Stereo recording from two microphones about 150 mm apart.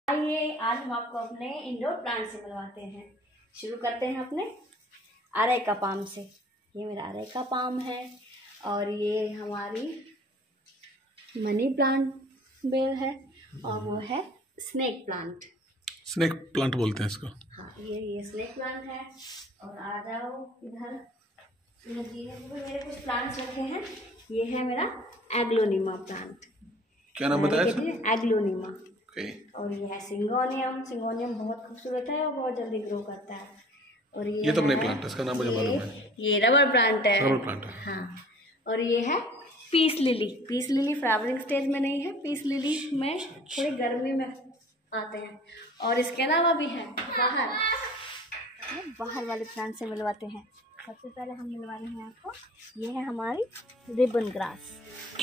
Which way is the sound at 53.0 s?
Centre (ahead or behind).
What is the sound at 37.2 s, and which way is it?
Dishes, 15° right (ahead or behind).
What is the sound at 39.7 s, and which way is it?
Speech, 40° left (ahead or behind).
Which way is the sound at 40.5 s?
25° left (ahead or behind).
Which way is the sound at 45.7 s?
90° left.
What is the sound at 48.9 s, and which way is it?
Dishes, 10° right (ahead or behind).